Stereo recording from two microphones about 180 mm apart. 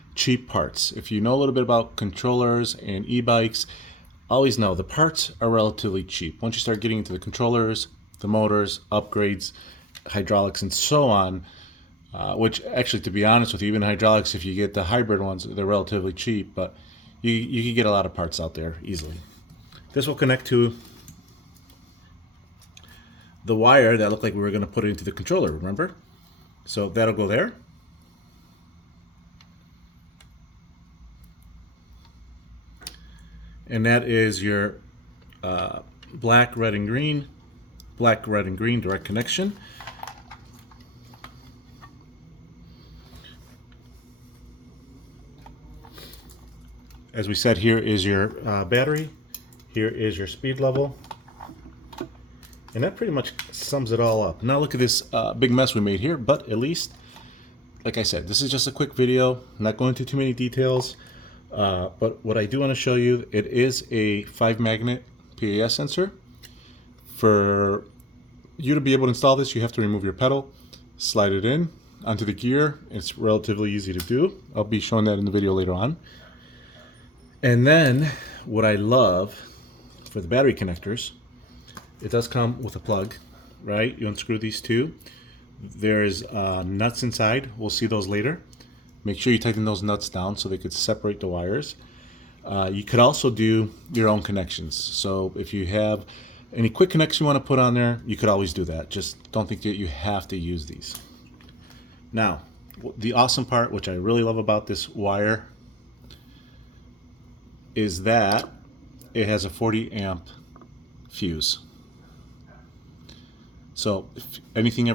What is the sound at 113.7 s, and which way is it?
Speech, 35° left (ahead or behind).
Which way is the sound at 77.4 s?
60° left (ahead or behind).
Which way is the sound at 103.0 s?
50° left (ahead or behind).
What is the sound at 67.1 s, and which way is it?
Speech, 40° left (ahead or behind).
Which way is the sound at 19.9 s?
65° left (ahead or behind).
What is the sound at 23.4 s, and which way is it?
Speech, 70° left (ahead or behind).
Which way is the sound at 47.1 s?
60° left (ahead or behind).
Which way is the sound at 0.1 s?
45° left (ahead or behind).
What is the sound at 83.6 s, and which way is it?
Speech, 55° left (ahead or behind).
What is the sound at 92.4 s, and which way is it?
Speech, 45° left (ahead or behind).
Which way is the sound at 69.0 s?
40° left (ahead or behind).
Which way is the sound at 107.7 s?
45° left (ahead or behind).